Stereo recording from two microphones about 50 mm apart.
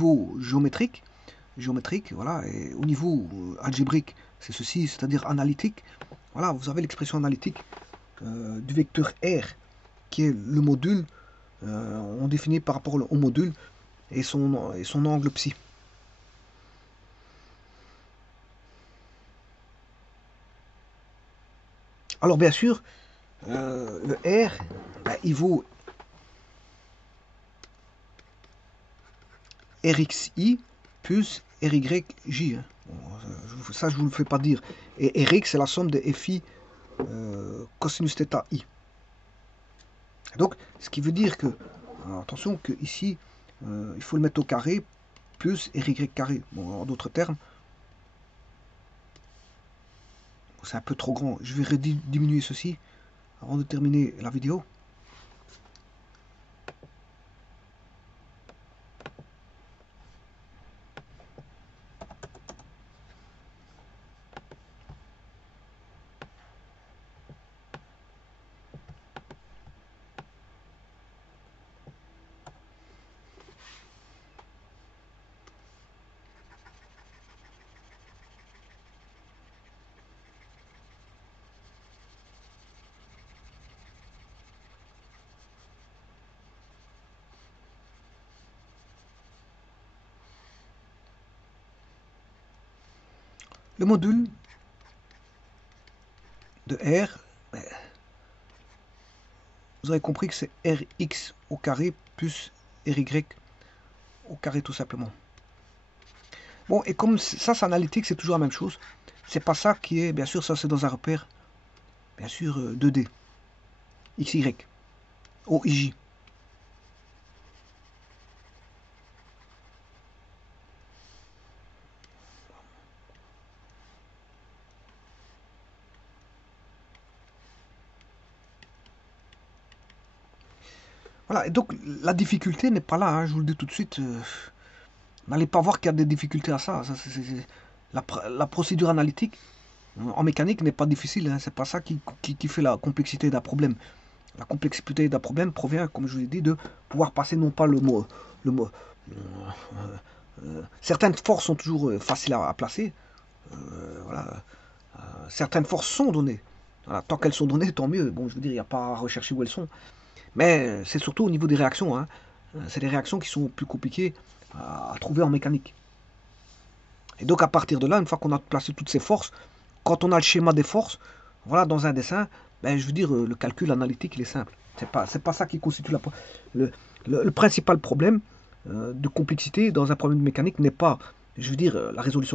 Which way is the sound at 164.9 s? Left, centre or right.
Left.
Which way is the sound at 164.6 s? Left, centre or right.
Left.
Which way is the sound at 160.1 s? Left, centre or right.
Centre.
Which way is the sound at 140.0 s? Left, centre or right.
Centre.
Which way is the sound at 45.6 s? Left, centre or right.
Centre.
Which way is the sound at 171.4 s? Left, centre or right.
Centre.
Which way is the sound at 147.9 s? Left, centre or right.
Centre.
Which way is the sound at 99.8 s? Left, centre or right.
Centre.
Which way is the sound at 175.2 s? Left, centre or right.
Left.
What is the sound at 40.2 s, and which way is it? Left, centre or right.
Speech, left.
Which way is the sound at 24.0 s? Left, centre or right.
Centre.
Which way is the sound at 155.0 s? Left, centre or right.
Centre.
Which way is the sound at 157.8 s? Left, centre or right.
Left.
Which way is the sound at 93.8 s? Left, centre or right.
Centre.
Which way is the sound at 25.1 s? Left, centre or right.
Centre.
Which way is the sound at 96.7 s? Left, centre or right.
Centre.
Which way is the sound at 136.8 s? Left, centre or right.
Centre.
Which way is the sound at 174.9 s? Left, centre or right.
Left.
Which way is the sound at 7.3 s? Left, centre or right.
Left.